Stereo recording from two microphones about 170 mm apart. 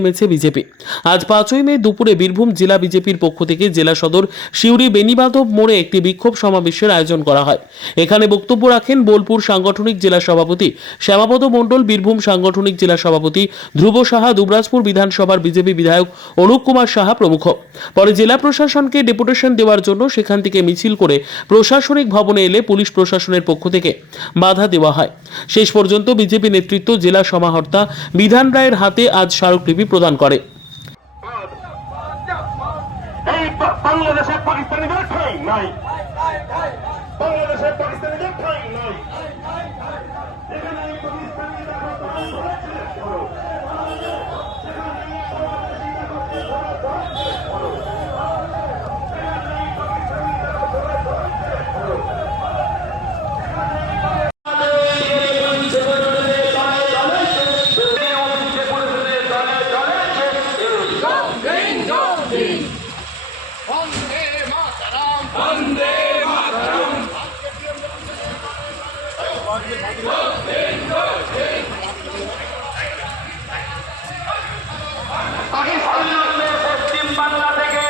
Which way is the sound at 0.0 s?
25° left (ahead or behind).